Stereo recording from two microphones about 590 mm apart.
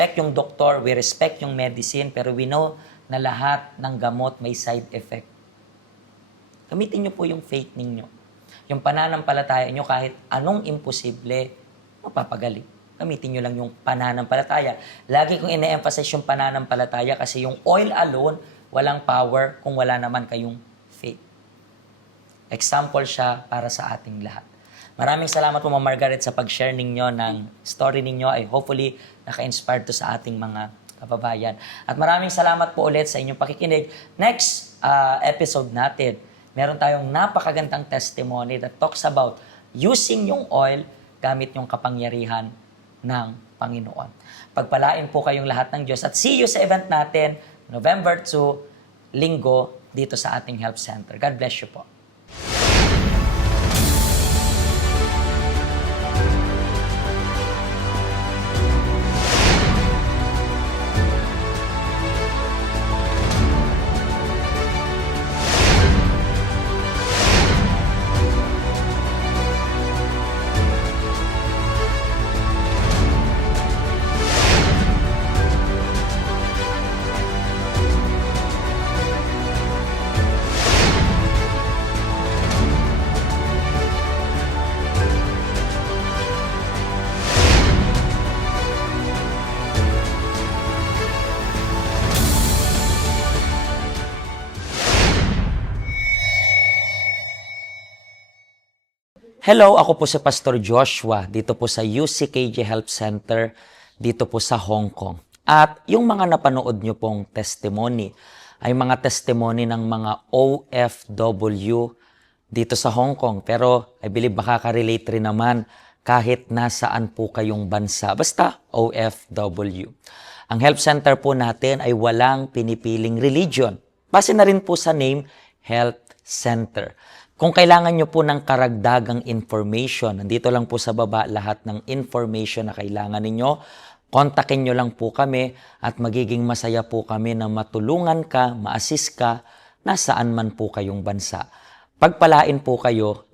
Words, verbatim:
respect yung doktor, we respect yung medicine, pero we know na lahat ng gamot may side effect. Gamitin nyo po yung faith ninyo. Yung pananampalataya nyo, kahit anong imposible, mapapagaling. Gamitin nyo lang yung pananampalataya. Lagi kong ine-emphasize yung pananampalataya kasi yung oil alone, walang power kung wala naman kayong faith. Example siya para sa ating lahat. Maraming salamat po, Ma'am Margaret, sa pag-share ninyo ng story ninyo. Ay hopefully, naka-inspire to sa ating mga kababayan. At maraming salamat po ulit sa inyong pakikinig. Next uh, episode natin, meron tayong napakagandang testimony that talks about using yung oil gamit yung kapangyarihan ng Panginoon. Pagpalain po kayong lahat ng Diyos at see you sa event natin November two, Linggo, dito sa ating Health Center. God bless you po. Hello, ako po si Pastor Joshua, dito po sa U C K J Health Center, dito po sa Hong Kong. At yung mga napanood nyo pong testimony, ay mga testimony ng mga O F W dito sa Hong Kong. Pero I believe makaka-relate rin naman kahit nasaan po kayong bansa. Basta O F W. Ang Health Center po natin ay walang pinipiling religion. Base na rin po sa name, Health Center. Kung kailangan nyo po ng karagdagang information, nandito lang po sa baba lahat ng information na kailangan ninyo. Kontakin nyo lang po kami at magiging masaya po kami na matulungan ka, ma-assist ka, nasaan man po kayong bansa. Pagpalain po kayo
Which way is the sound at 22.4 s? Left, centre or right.
Right.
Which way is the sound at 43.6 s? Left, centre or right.
Right.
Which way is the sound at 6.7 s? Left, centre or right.
Right.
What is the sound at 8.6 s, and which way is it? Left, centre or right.
Speech, right.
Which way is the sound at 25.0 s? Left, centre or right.
Right.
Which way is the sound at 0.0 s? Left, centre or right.
Right.